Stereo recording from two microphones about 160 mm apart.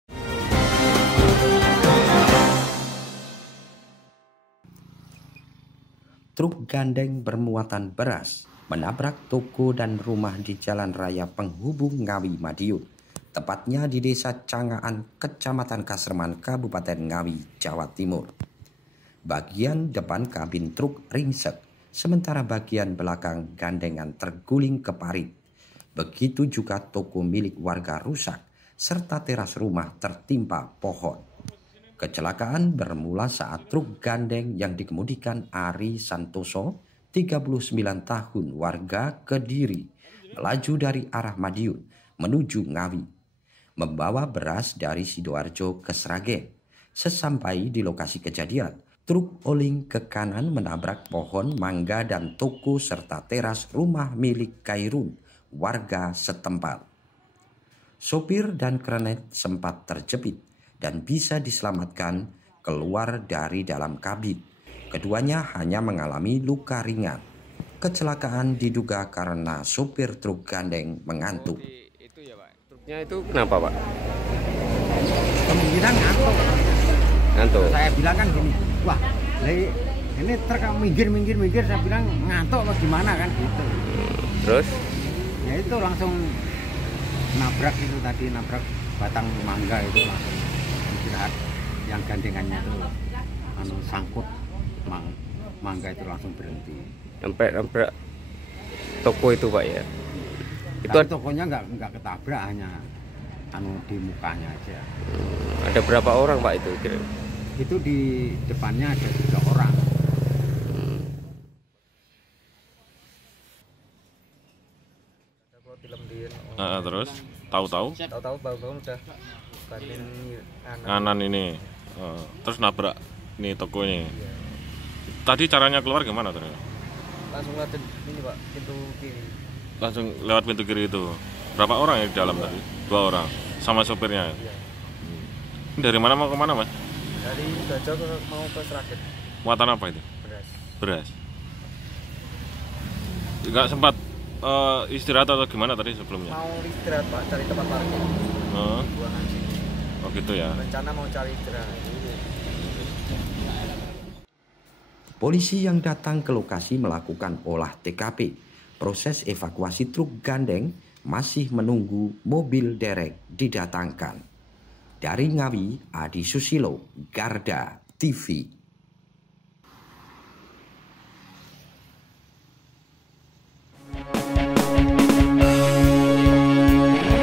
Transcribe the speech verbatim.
Truk gandeng bermuatan beras menabrak toko dan rumah di jalan raya penghubung Ngawi Madiun, tepatnya di Desa Cangaan, Kecamatan Kasreman, Kabupaten Ngawi, Jawa Timur. Bagian depan kabin truk ringsek, sementara bagian belakang gandengan terguling ke parit. Begitu juga toko milik warga rusak, serta teras rumah tertimpa pohon. Kecelakaan bermula saat truk gandeng yang dikemudikan Ari Santoso, tiga puluh sembilan tahun, warga Kediri, melaju dari arah Madiun menuju Ngawi, membawa beras dari Sidoarjo ke Sragen. Sesampai di lokasi kejadian, truk oleng ke kanan menabrak pohon mangga dan toko serta teras rumah milik Kairun, warga setempat. Sopir dan kernet sempat terjepit dan bisa diselamatkan keluar dari dalam kabin. Keduanya hanya mengalami luka ringan. Kecelakaan diduga karena sopir truk gandeng mengantuk. Itu ya, Pak. Truknya itu kenapa, Pak? Kemungkinan ngantuk. Ngantuk. Saya bilang kan gini, wah, ini truk minggir-minggir-minggir, saya bilang ngantuk apa gimana kan gitu. Terus? Ya itu langsung nabrak itu tadi, nabrak batang mangga itu langsung istirahat yang gandengannya itu anu sangkut mang, mangga itu langsung berhenti. Sampai nabrak toko itu, Pak, ya? Itu tapi tokonya nggak nggak ketabrak, hanya anu di mukanya aja. Hmm, ada berapa orang, Pak, itu kira? Itu di depannya ada tiga orang. Hmm. Nah, terus tahu-tahu? Tahu-tahu baru-baru udah bagian kanan. Kanan ini. Oh, terus nabrak nih tokonya. Iya. Tadi caranya keluar gimana ternyata? Langsung lewat ini, Pak, pintu kiri. Langsung lewat pintu kiri itu. Berapa orang yang di dalam Dua. tadi? Dua orang. Sama sopirnya. Iya. Hmm. Dari mana mau ke mana, Mas? Dari Sidoarjo mau ke Sragen. Muatan apa itu? Beras. Beras. Enggak sempat uh, istirahat atau gimana tadi sebelumnya? Mau istirahat, Pak, cari tempat parkir. Uh. Buangan sini. Oh gitu ya. Rencana mau cari istirahat. Polisi yang datang ke lokasi melakukan olah T K P. Proses evakuasi truk gandeng masih menunggu mobil derek didatangkan. Dari Ngawi, Adi Susilo, Garda T V.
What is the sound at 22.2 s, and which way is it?
Speech, 15° left (ahead or behind).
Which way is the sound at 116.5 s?
10° left (ahead or behind).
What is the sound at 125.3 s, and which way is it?
Speech, 10° left (ahead or behind).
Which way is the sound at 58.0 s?
10° left (ahead or behind).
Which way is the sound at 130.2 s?
5° left (ahead or behind).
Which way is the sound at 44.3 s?
10° left (ahead or behind).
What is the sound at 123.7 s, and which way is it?
Speech, 5° left (ahead or behind).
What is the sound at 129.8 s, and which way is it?
A man's voice, 10° right (ahead or behind).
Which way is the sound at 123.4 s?
5° right (ahead or behind).